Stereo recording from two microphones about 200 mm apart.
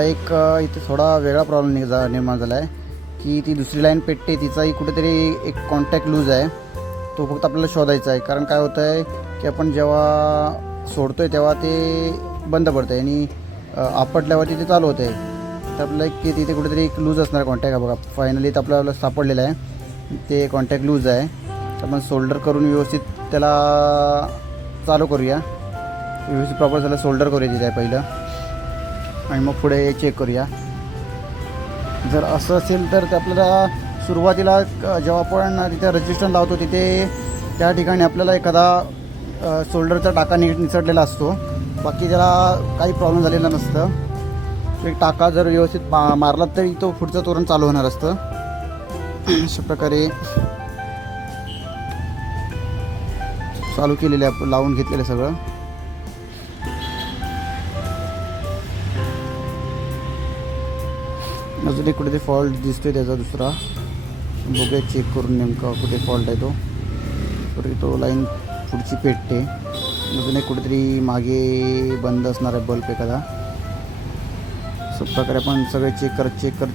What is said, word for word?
एक इथे थोडा वेगळा प्रॉब्लेम निघा निर्माण झाला आहे की ती दुसरी लाईन पेटते, तिचाही कुठेतरी एक कॉन्टॅक्ट लूज आहे, तो फक्त आपल्याला शोधायचा आहे. कारण काय होतं आहे की आपण जेव्हा सोडतो आहे तेव्हा ते बंद पडतं आहे आणि आपटल्यावरती ते चालू होतं आहे. तर आपल्याला की तिथे कुठेतरी एक लूज असणार कॉन्टॅक्ट आहे बघा. फायनली तर आपल्याला सापडलेलं आहे, ते कॉन्टॅक्ट लूज आहे. आपण सोल्डर करून व्यवस्थित त्याला चालू करूया, व्यवस्थित प्रॉपर त्याला सोल्डर करूया तिथे पहिलं आणि मग पुढे चेक करूया. जर असं असेल तर ते आपल्याला सुरुवातीला जेव्हा आपण तिथे रेजिस्टन्स लावतो तिथे त्या ठिकाणी आपल्याला एखादा सोल्डरचा टाका नि निसटलेला असतो, बाकी त्याला काही प्रॉब्लेम झालेला नसतं. एक टाका जर व्यवस्थित मा मारला तरी तो पुढचं तोरण चालू होणार असतं. अशा प्रकारे चालू केलेले आपण लावून घेतलेलं सगळं. अजून एक कुठे ते फॉल्ट दिसतोय त्याचा दुसरा, बघूया चेक करून नेमका कुठे फॉल्ट आहे तो. तरी तो लाईन पुढची पेटते. अजून एक कुठेतरी मागे बंद असणार आहे बल्ब एखादा. अशा प्रकारे आपण सगळे चेक करत चेक करत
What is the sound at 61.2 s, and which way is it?
Speech, 15° right (ahead or behind).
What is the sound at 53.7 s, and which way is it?
A man's voice, 15° right (ahead or behind).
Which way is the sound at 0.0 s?
15° right (ahead or behind).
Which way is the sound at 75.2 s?
15° right (ahead or behind).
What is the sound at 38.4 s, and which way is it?
A man's voice, 10° right (ahead or behind).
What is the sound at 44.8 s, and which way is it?
A man's voice, 15° right (ahead or behind).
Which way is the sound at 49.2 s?
15° right (ahead or behind).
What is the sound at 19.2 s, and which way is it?
Speech, 15° right (ahead or behind).